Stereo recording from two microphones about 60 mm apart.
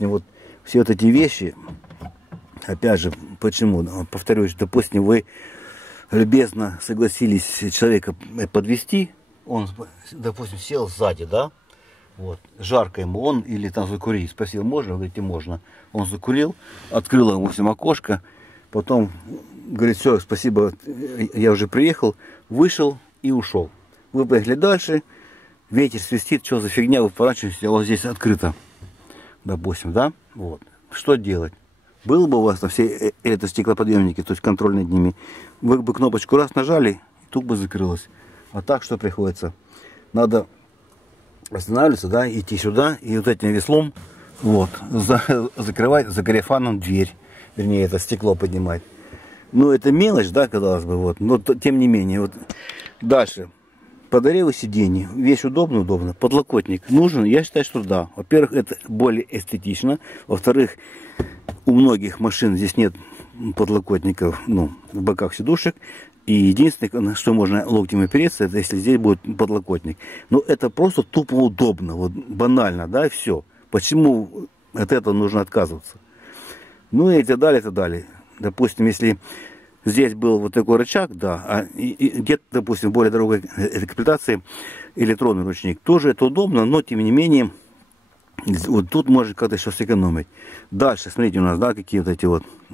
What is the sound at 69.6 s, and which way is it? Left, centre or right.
Speech, left.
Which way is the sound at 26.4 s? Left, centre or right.
Left.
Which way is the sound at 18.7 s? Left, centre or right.
Left.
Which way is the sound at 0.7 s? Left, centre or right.
Left.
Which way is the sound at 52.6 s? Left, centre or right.
Centre.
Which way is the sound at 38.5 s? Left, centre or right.
Left.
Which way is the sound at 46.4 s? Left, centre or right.
Left.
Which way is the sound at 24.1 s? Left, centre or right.
Left.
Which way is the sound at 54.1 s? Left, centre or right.
Left.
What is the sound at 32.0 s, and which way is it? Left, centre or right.
Speech, left.